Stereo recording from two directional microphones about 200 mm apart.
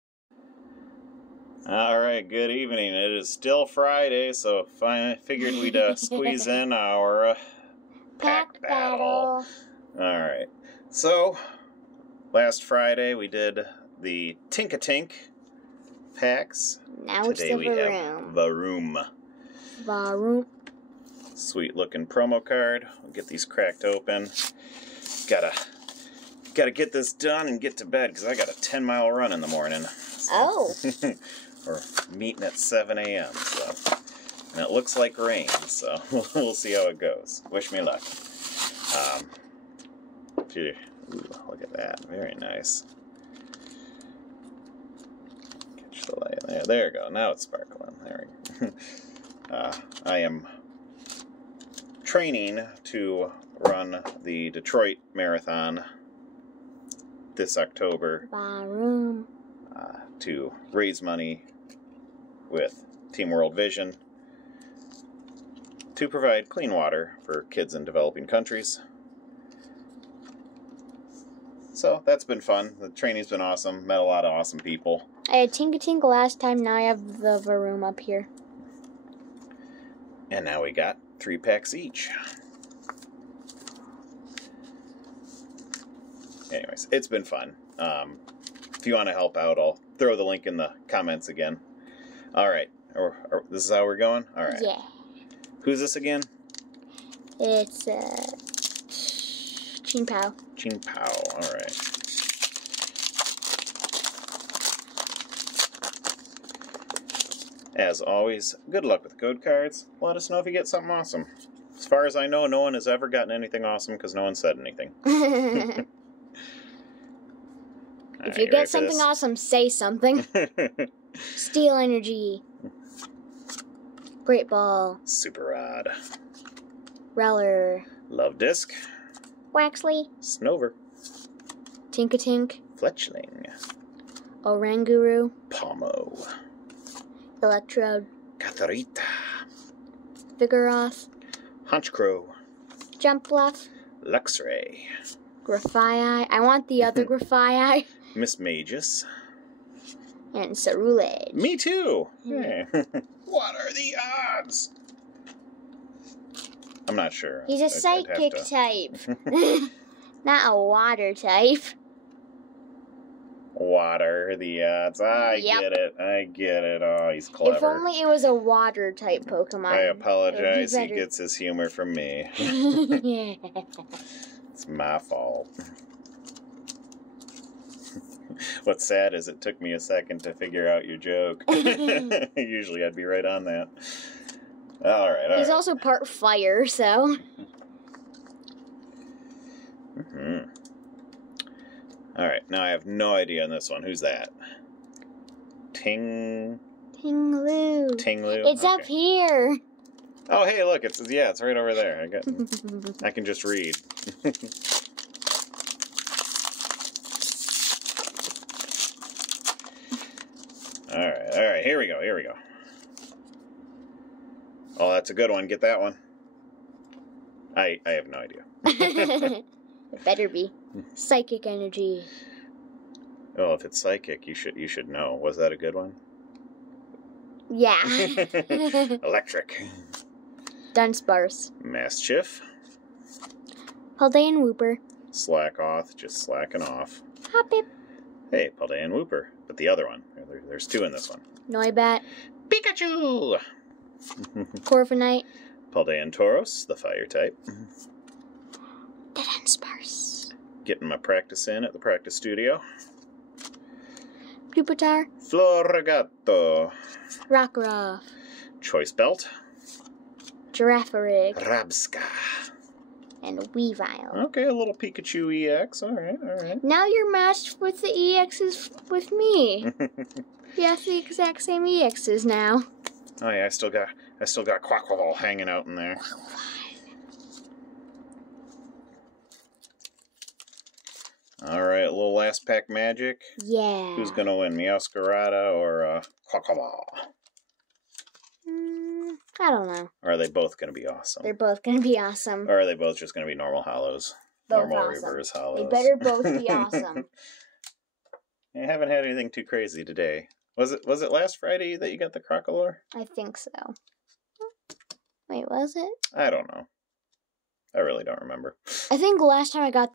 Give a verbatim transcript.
Alright, good evening. It is still Friday, so I figured we'd uh, squeeze in our uh, pack, pack battle. battle. Alright, so last Friday we did the Tink-a-Tink packs. Now Today we have Varoom. Varoom. Sweet looking promo card. We'll get these cracked open. Gotta, gotta get this done and get to bed because I got a ten mile run in the morning. So. Oh. We're meeting at seven A M so, and it looks like rain, so we'll see how it goes. Wish me luck. Um, ooh, look at that, very nice. Catch the light there. There we go. Now it's sparkling. There we go. uh, I am training to run the Detroit Marathon this October. Varoom. Uh, to raise money with Team World Vision to provide clean water for kids in developing countries. So that's been fun. The training's been awesome. Met a lot of awesome people. I had Tink-a-Tink last time. Now I have the Varoom up here. And now we got three packs each. Anyways, it's been fun. Um, If you want to help out, I'll throw the link in the comments again. All right. Or, or, this is how we're going? All right. Yeah. Who's this again? It's uh, Ching-Pao. Ching-Pao. All right. As always, good luck with code cards. Let us know if you get something awesome. As far as I know, no one has ever gotten anything awesome because no one said anything. If you get something awesome, say something. Steel Energy. Great Ball. Super Rod. Reller. Love Disc. Waxley. Snover. Tink-a-Tink. Fletchling. Oranguru. Pomo. Electrode. Catharita. Vigoroth. Honchkrow. Jumpluff. Luxray. Grafaiai. I want the other Grafaiai. Mismagius. And Cerulege. Me too! Hey. What are the odds? I'm not sure. He's a I'd, psychic I'd type. Not a water type. What are the odds? I yep. get it. I get it. Oh, he's clever. If only it was a water-type Pokemon. I apologize. He gets his humor from me. It's my fault. What's sad is it took me a second to figure out your joke. Usually I'd be right on that. All right, all He's right. also part fire, so... Mm-hmm. All right, now I have no idea on this one. Who's that? Ting... Ting-Lu. Ting-Lu? It's okay. Up here. Oh, hey, look. It's yeah, it's right over there. I, got, I can just read. all right, all right. Here we go, here we go. Oh, that's a good one. Get that one. I, I have no idea. It better be. Psychic energy. Oh, if it's psychic, you should you should know. Was that a good one? Yeah. Electric. Dunsparce. Mischief. Paldean Wooper. Slackoth, just slacking off. Hoppip. Hey, Paldean Wooper. But the other one. There, there's two in this one. Noibat. Pikachu! Corviknight. Paldean Tauros, the fire type. The Dunsparce. Getting my practice in at the practice studio. Pupitar. Floragato. Rockruff. Choice Belt. Girafarig. Rabska. And Weavile. Okay, a little Pikachu E X. Alright, alright. Now you're matched with the E Xs with me. You have the exact same E Xs now. Oh yeah, I still got I still got Quaquaval hanging out in there. Alright, a little last pack magic. Yeah. Who's gonna win, Meowscarada or uh, Quaquaval? Mm, I don't know. Or are they both gonna be awesome? They're both gonna be awesome. Or are they both just gonna be normal hollows? Both normal awesome. Reverse hollows. They better both be awesome. I haven't had anything too crazy today. Was it was it last Friday that you got the Crocalor? I think so. Wait, was it? I don't know. I really don't remember. I think last time I got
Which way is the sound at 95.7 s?
45° left (ahead or behind).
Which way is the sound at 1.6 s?
35° left (ahead or behind).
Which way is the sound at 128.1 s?
50° left (ahead or behind).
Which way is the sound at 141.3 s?
50° left (ahead or behind).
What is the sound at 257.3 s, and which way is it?
A woman's voice, 55° right (ahead or behind).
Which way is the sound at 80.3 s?
45° left (ahead or behind).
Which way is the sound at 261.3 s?
45° left (ahead or behind).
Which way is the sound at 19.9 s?
20° right (ahead or behind).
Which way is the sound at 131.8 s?
45° right (ahead or behind).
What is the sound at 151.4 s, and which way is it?
Speech, 45° left (ahead or behind).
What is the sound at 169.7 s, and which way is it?
Speech, 55° left (ahead or behind).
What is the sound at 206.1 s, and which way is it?
Crumpling, 10° right (ahead or behind).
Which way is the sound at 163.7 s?
55° left (ahead or behind).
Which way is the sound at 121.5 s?
40° right (ahead or behind).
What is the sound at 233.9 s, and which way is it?
A woman's voice, 50° right (ahead or behind).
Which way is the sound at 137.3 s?
45° right (ahead or behind).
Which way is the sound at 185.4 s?
40° right (ahead or behind).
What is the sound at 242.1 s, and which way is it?
Speech, 50° left (ahead or behind).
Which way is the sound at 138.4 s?
50° left (ahead or behind).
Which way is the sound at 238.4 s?
50° left (ahead or behind).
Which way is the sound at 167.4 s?
30° right (ahead or behind).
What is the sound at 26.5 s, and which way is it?
Speech, 50° left (ahead or behind).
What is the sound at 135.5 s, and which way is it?
Speech, 50° left (ahead or behind).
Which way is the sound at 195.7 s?
50° left (ahead or behind).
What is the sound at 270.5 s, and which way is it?
A child's voice, 50° right (ahead or behind).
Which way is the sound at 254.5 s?
55° right (ahead or behind).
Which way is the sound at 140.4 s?
50° right (ahead or behind).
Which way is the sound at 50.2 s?
55° left (ahead or behind).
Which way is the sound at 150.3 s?
50° right (ahead or behind).